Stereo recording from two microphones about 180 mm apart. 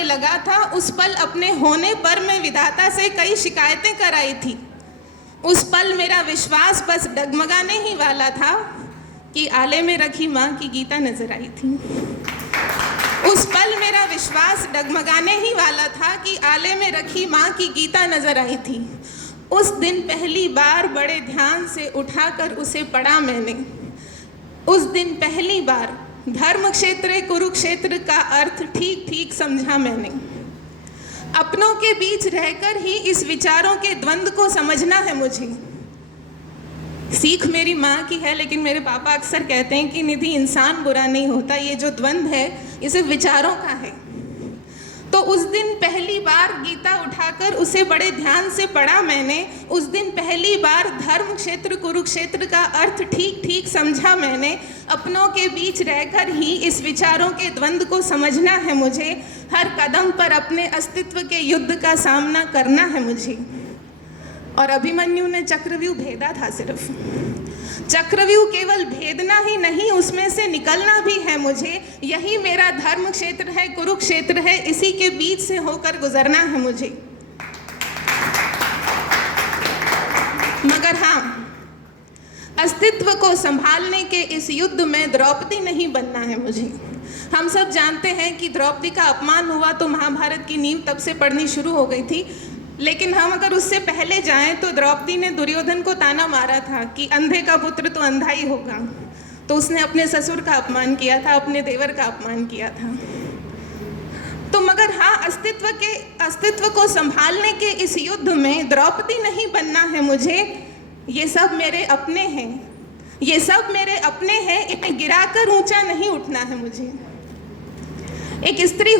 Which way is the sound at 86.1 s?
35° left (ahead or behind).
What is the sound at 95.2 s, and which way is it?
A woman's voice, 35° left (ahead or behind).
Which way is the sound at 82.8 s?
30° left (ahead or behind).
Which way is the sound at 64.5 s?
35° left (ahead or behind).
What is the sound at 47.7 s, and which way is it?
A woman's voice, 40° left (ahead or behind).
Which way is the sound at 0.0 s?
30° left (ahead or behind).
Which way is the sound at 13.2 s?
30° left (ahead or behind).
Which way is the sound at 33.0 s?
40° left (ahead or behind).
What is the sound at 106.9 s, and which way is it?
A woman's voice, 35° left (ahead or behind).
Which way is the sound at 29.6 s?
35° left (ahead or behind).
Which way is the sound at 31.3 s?
35° left (ahead or behind).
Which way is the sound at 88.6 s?
30° left (ahead or behind).